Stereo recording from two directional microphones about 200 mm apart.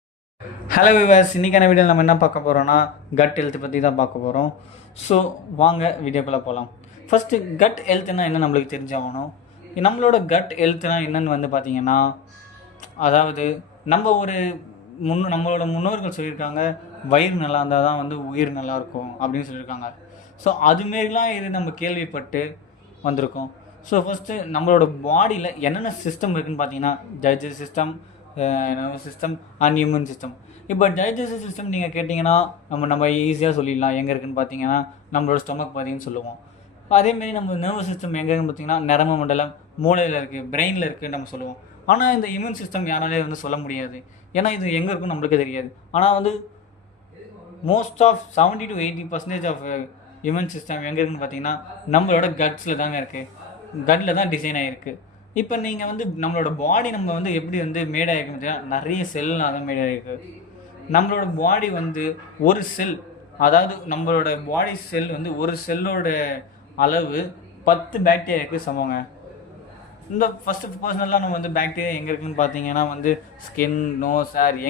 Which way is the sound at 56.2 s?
40° left (ahead or behind).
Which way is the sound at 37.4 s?
35° left (ahead or behind).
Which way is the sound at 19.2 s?
40° left (ahead or behind).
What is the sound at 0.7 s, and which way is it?
Speech, 40° left (ahead or behind).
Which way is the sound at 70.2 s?
45° left (ahead or behind).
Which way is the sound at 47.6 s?
30° left (ahead or behind).